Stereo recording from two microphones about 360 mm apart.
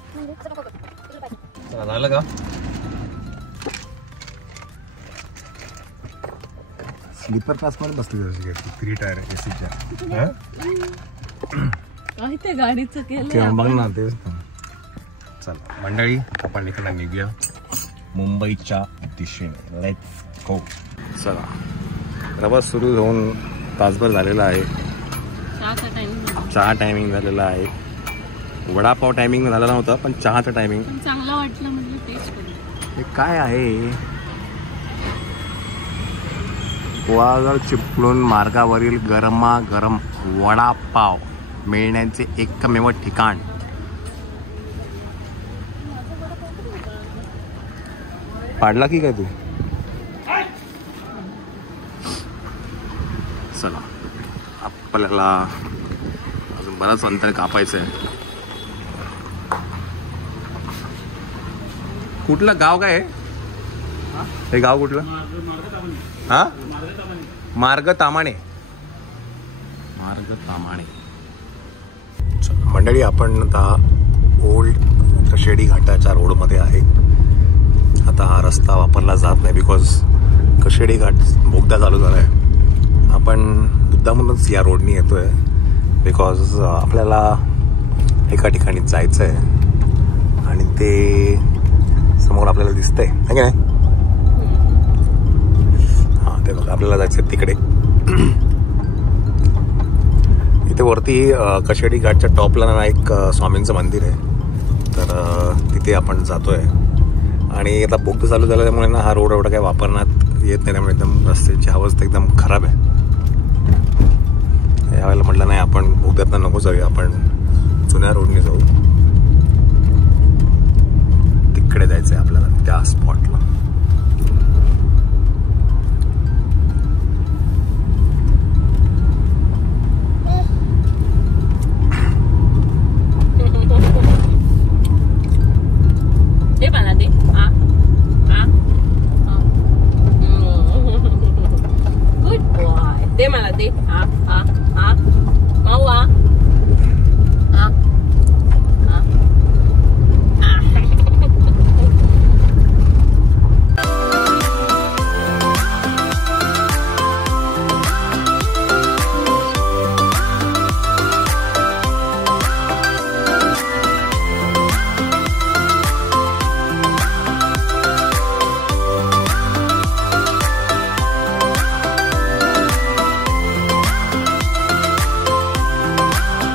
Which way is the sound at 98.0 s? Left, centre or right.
Centre.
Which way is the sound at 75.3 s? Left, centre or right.
Centre.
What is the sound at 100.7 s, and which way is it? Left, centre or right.
Speech, centre.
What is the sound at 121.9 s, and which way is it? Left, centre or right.
Speech, centre.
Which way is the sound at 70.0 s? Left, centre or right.
Left.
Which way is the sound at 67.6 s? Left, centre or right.
Centre.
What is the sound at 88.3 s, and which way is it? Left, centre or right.
Speech, centre.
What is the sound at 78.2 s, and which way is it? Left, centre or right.
Speech, centre.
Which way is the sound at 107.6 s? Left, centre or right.
Centre.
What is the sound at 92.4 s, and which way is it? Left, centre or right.
Speech, centre.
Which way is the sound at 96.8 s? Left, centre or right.
Centre.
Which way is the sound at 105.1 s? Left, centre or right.
Centre.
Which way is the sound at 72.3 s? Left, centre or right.
Centre.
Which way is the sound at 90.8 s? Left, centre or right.
Centre.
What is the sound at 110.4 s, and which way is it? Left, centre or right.
Speech, centre.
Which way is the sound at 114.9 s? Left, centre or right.
Centre.